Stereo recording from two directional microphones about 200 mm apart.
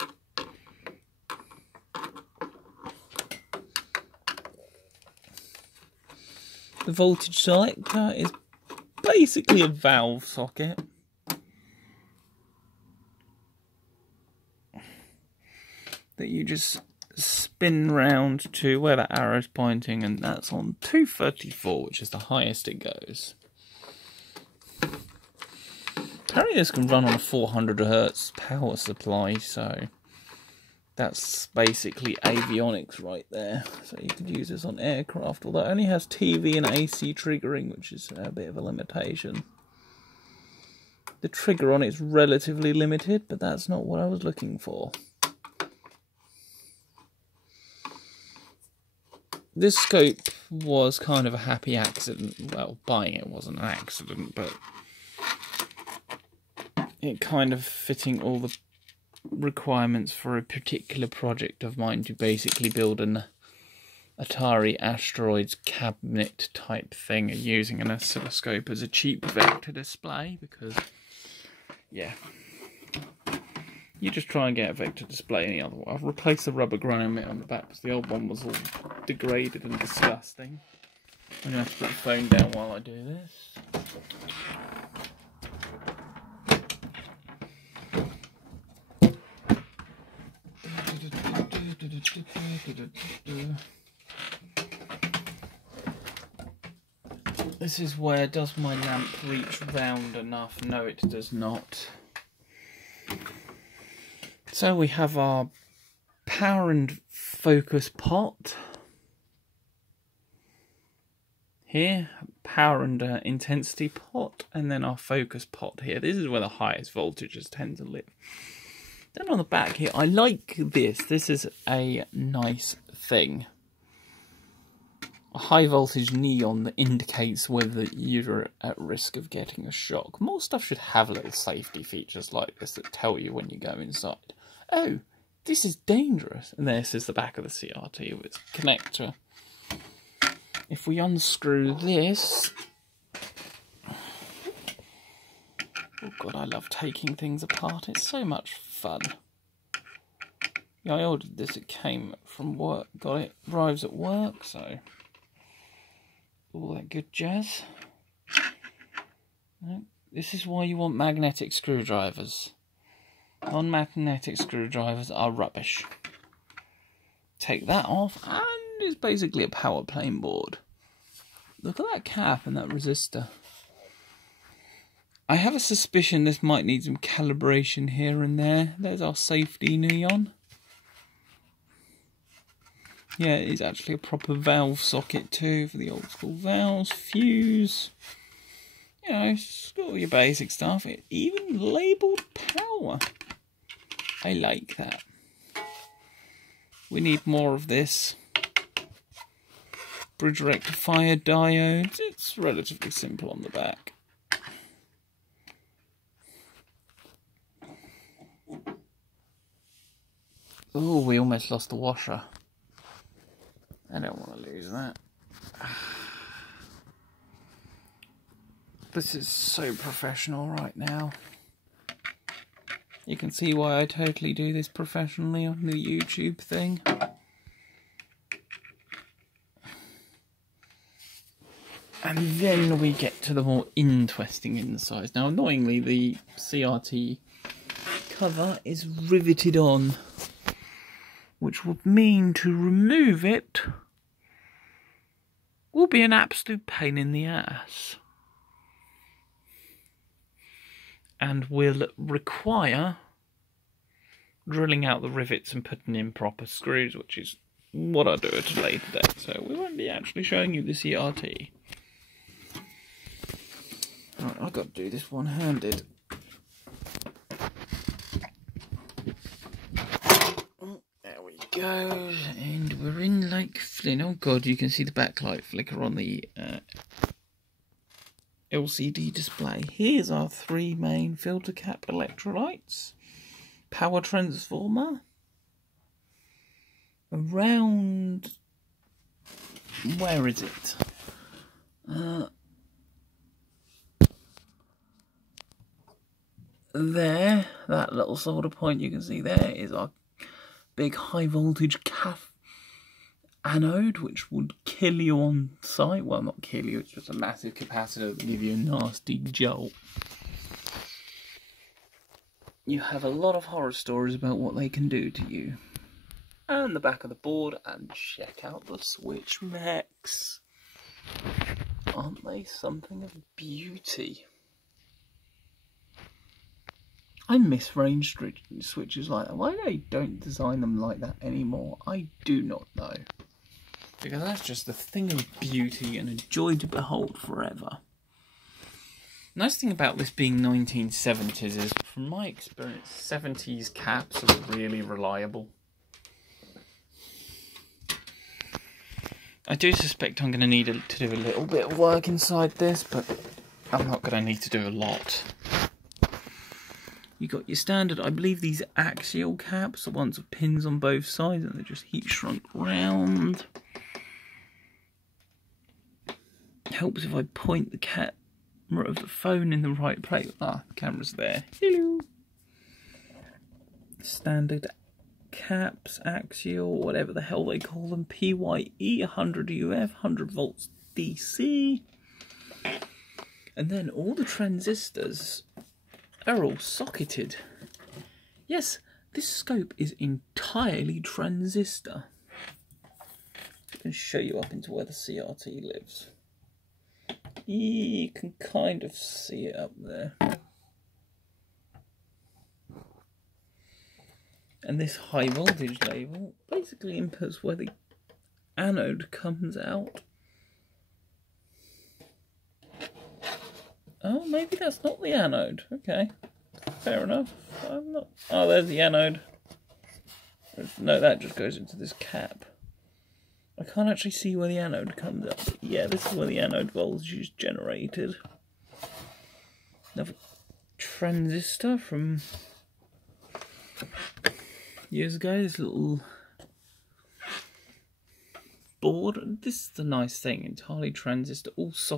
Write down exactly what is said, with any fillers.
The voltage selector is basically a valve socket. That you just spin round to where that arrow's pointing, and that's on two thirty-four, which is the highest it goes. Apparently this can run on a four hundred hertz power supply, so that's basically avionics right there. So you could use this on aircraft, although it only has T V and A C triggering, which is a bit of a limitation. The trigger on it is relatively limited, but that's not what I was looking for. This scope was kind of a happy accident. Well, buying it wasn't an accident, but it kind of fitting all the requirements for a particular project of mine to basically build an Atari Asteroids cabinet type thing using an oscilloscope as a cheap vector display, because, yeah, you just try and get a vector display any other way. I've replaced the rubber grommet on the back because the old one was all degraded and disgusting. I'm going to have to put the phone down while I do this. This is where, does my lamp reach round enough? No, it does not. So we have our power and focus pot here, power and uh, intensity pot, and then our focus pot here. This is where the highest voltages tend to live. Then on the back here, I like this. This is a nice thing. A high voltage neon that indicates whether you're at risk of getting a shock. More stuff should have little safety features like this that tell you when you go inside. Oh, this is dangerous. And this is the back of the C R T with its connector. If we unscrew this... Oh god, I love taking things apart. It's so much fun. Yeah, I ordered this. It came from work. Got it. Arrives at work, so... all that good jazz. This is why you want magnetic screwdrivers. Non-magnetic screwdrivers are rubbish. Take that off, and it's basically a power plane board. Look at that cap and that resistor. I have a suspicion this might need some calibration here and there. There's our safety neon. Yeah, it is actually a proper valve socket too for the old school valves. Fuse. You know, it's got all your basic stuff. It even labelled power. I like that. We need more of this. Bridge rectifier diodes. It's relatively simple on the back. Oh, we almost lost the washer. I don't want to lose that. This is so professional right now. You can see why I totally do this professionally on the YouTube thing. And then we get to the more interesting insides. Now, annoyingly, the C R T cover is riveted on, which would mean to remove it will be an absolute pain in the ass. And will require drilling out the rivets and putting in proper screws, which is what I'll do at a later date. So we won't be actually showing you the C R T. Right, I've got to do this one-handed. There we go, and we're in like Flynn. Oh god, you can see the backlight flicker on the uh, L C D display. Here's our three main filter cap electrolytes, power transformer, around, where is it? Uh, there, that little solder point you can see there is our big high voltage cath anode, which would kill you on site. Well, not kill you, it's just a massive capacitor to give you a nasty jolt. You have a lot of horror stories about what they can do to you. And the back of the board, and check out the switch mechs. Aren't they something of beauty? I miss range switches like that. Why they don't design them like that anymore, I do not know. Because that's just a thing of beauty and a joy to behold forever. Nice thing about this being nineteen seventies is, from my experience, seventies caps are really reliable. I do suspect I'm going to need to do a little bit of work inside this, but I'm not going to need to do a lot. You got your standard, I believe these axial caps, the ones with pins on both sides, and they're just heat shrunk round. It helps if I point the camera of the phone in the right place. Ah, the camera's there. Hello. Standard caps, axial, whatever the hell they call them. P Y E, one hundred U F, one hundred volts D C. And then all the transistors are all socketed. Yes, this scope is entirely transistor. I can show you up into where the C R T lives. You can kind of see it up there. And this high voltage label basically inputs where the anode comes out. Oh, maybe that's not the anode. Okay, fair enough. I'm not. Oh, there's the anode. No, that just goes into this cap. I can't actually see where the anode comes up. Yeah, this is where the anode voltage is generated. Another transistor from years ago. This little board. This is the nice thing. Entirely transistor, all socket.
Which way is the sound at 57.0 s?
20° right (ahead or behind).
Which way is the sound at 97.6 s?
50° left (ahead or behind).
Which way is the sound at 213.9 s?
10° left (ahead or behind).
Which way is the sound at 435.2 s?
10° left (ahead or behind).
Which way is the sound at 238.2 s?
40° right (ahead or behind).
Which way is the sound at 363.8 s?
Centre (ahead or behind).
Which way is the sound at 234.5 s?
30° right (ahead or behind).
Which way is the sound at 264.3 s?
15° right (ahead or behind).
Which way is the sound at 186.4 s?
30° left (ahead or behind).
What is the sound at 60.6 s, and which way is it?
Speech, 5° left (ahead or behind).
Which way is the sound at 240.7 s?
5° right (ahead or behind).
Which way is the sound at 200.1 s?
35° left (ahead or behind).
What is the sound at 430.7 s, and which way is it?
Speech, 10° left (ahead or behind).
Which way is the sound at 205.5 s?
35° left (ahead or behind).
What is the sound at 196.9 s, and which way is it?
Speech, 35° left (ahead or behind).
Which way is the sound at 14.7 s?
Centre (ahead or behind).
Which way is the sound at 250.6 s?
Centre (ahead or behind).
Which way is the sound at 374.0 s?
5° left (ahead or behind).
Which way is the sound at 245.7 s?
Centre (ahead or behind).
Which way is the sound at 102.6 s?
Centre (ahead or behind).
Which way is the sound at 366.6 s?
Centre (ahead or behind).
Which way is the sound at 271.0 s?
15° left (ahead or behind).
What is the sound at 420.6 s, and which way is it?
Speech, 5° right (ahead or behind).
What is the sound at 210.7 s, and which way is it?
Speech, 20° left (ahead or behind).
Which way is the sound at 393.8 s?
20° right (ahead or behind).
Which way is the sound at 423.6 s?
5° right (ahead or behind).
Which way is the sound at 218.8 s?
10° left (ahead or behind).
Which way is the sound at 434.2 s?
10° left (ahead or behind).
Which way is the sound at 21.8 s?
20° left (ahead or behind).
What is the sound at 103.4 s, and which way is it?
Mechanisms, 15° right (ahead or behind).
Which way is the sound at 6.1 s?
25° left (ahead or behind).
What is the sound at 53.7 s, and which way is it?
Speech, 5° left (ahead or behind).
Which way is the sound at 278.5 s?
10° right (ahead or behind).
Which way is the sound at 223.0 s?
25° left (ahead or behind).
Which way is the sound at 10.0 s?
10° right (ahead or behind).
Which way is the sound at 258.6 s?
5° right (ahead or behind).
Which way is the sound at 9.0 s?
25° left (ahead or behind).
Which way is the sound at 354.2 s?
Centre (ahead or behind).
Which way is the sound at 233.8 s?
5° right (ahead or behind).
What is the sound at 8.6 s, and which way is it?
Tick-tock, 5° left (ahead or behind).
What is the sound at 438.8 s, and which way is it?
Speech, centre (ahead or behind).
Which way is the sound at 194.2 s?
35° left (ahead or behind).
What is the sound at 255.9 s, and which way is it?
Speech, 5° right (ahead or behind).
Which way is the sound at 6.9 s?
25° left (ahead or behind).